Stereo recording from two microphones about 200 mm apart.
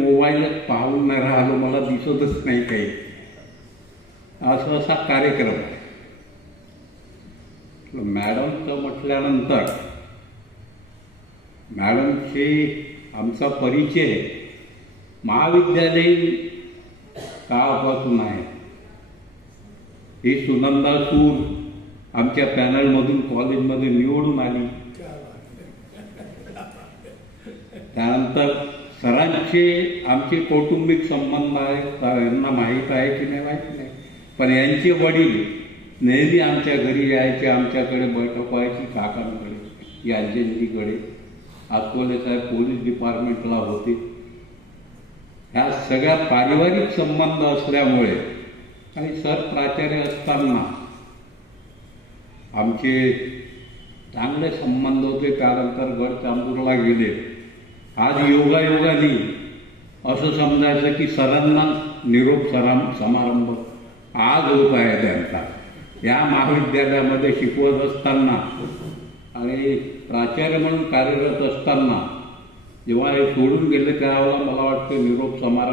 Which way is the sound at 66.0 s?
55° left (ahead or behind).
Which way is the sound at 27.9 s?
55° left (ahead or behind).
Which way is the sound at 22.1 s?
55° left (ahead or behind).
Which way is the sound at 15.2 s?
55° left (ahead or behind).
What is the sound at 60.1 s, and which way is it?
A man's voice, 55° left (ahead or behind).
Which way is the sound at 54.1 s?
55° left (ahead or behind).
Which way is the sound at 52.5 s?
55° left (ahead or behind).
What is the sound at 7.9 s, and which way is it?
A man's voice, 55° left (ahead or behind).